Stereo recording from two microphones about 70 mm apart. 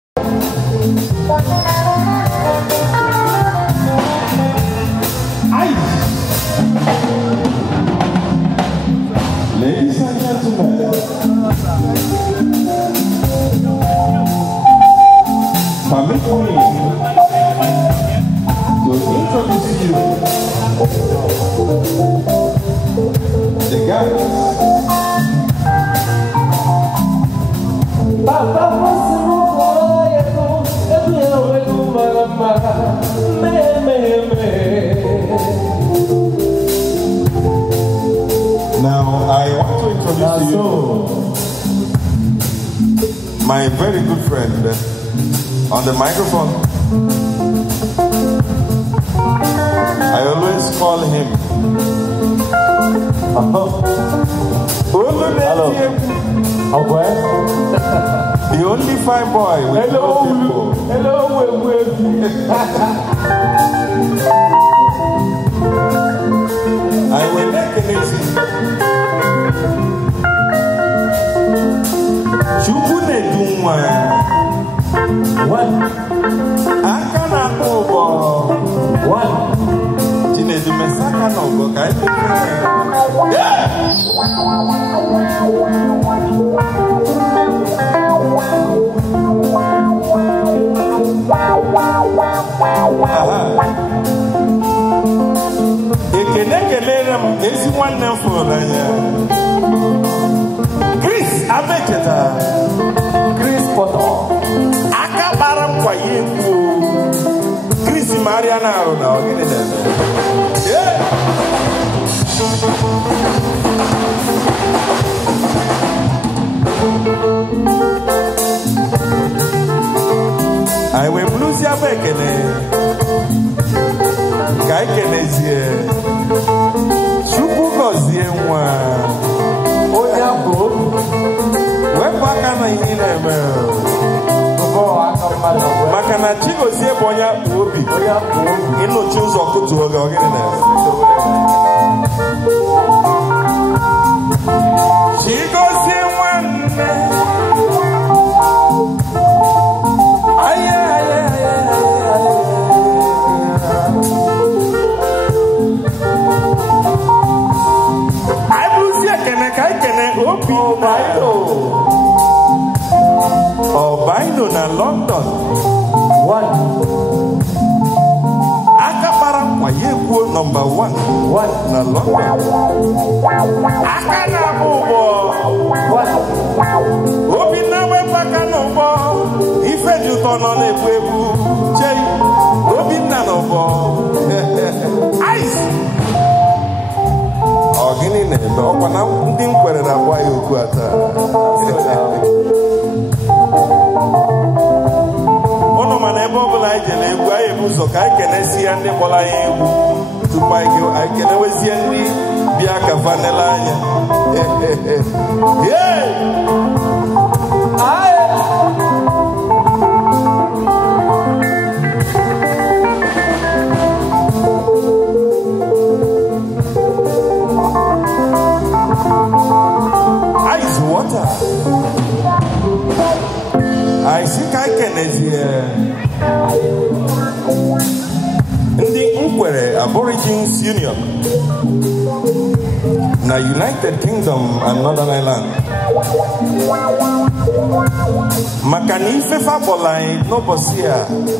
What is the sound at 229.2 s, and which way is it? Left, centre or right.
Music, right.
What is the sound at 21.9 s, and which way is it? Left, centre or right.
Music, centre.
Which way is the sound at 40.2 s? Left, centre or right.
Right.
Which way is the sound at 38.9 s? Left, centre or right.
Centre.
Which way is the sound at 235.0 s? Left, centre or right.
Right.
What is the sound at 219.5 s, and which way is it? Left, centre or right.
Music, right.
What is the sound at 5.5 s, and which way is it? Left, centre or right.
Music, centre.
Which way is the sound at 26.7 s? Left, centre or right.
Centre.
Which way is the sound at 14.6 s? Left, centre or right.
Centre.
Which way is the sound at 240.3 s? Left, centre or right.
Right.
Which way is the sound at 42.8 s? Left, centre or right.
Centre.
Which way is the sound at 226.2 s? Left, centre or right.
Right.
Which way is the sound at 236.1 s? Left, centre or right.
Centre.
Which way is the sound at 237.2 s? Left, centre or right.
Right.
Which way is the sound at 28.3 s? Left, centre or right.
Centre.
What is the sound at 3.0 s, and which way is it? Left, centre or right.
Music, centre.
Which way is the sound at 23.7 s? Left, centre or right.
Centre.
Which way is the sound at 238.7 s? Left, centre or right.
Right.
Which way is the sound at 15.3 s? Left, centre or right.
Centre.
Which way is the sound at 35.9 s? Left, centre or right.
Centre.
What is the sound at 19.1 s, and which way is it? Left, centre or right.
Music, centre.